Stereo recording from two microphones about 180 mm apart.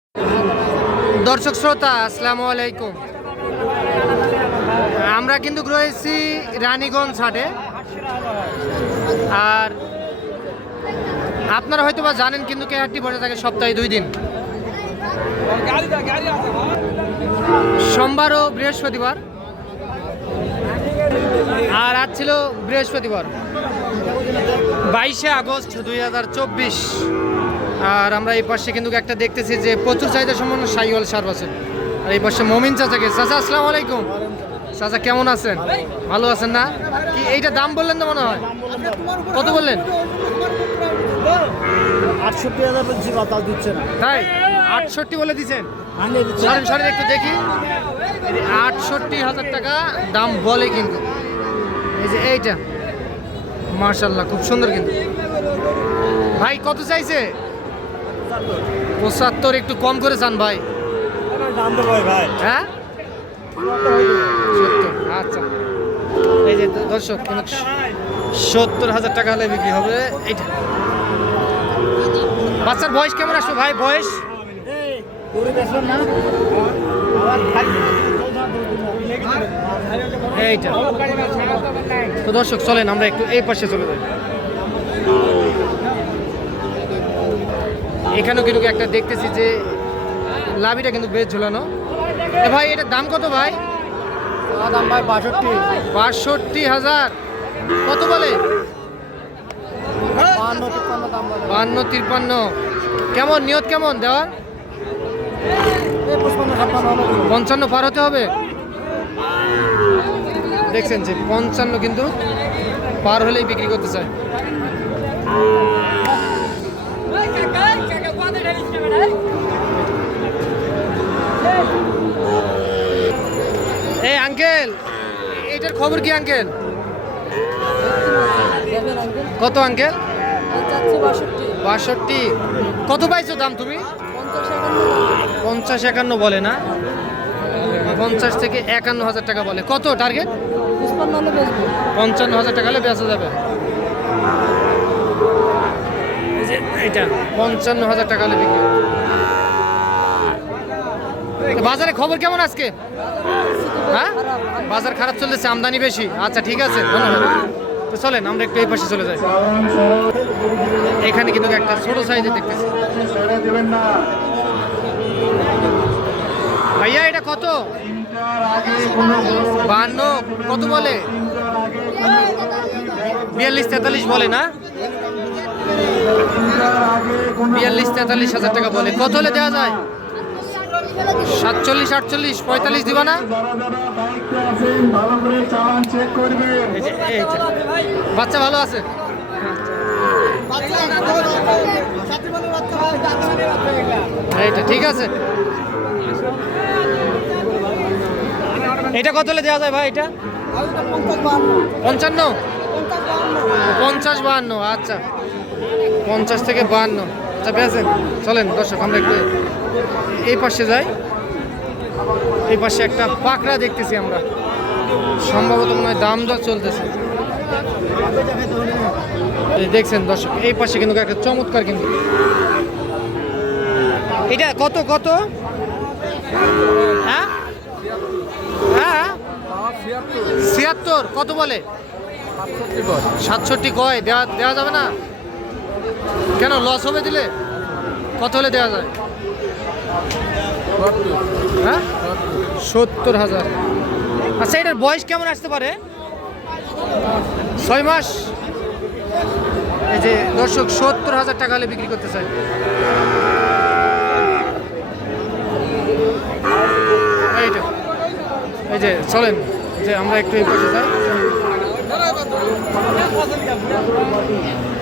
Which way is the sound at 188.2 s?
Centre (ahead or behind).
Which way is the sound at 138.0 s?
Centre (ahead or behind).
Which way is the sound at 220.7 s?
15° left (ahead or behind).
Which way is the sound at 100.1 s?
60° right (ahead or behind).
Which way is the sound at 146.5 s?
10° right (ahead or behind).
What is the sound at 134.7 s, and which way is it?
Speech, 25° right (ahead or behind).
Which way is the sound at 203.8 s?
Centre (ahead or behind).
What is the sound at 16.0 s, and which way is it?
Speech, 55° right (ahead or behind).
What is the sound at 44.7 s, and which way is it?
Speech, 5° left (ahead or behind).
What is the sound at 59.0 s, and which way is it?
Speech, centre (ahead or behind).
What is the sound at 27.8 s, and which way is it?
Speech, centre (ahead or behind).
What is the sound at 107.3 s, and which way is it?
Speech, 5° left (ahead or behind).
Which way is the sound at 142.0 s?
5° left (ahead or behind).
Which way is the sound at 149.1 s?
30° right (ahead or behind).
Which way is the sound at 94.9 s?
10° right (ahead or behind).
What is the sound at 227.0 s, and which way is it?
Speech, centre (ahead or behind).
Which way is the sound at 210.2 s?
5° right (ahead or behind).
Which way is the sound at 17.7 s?
5° left (ahead or behind).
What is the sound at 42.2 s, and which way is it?
Speech, 15° right (ahead or behind).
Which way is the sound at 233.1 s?
Centre (ahead or behind).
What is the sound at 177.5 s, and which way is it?
A man's voice, centre (ahead or behind).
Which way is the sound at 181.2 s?
Centre (ahead or behind).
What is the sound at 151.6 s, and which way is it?
Speech, centre (ahead or behind).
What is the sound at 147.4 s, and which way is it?
Speech, centre (ahead or behind).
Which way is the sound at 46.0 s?
30° left (ahead or behind).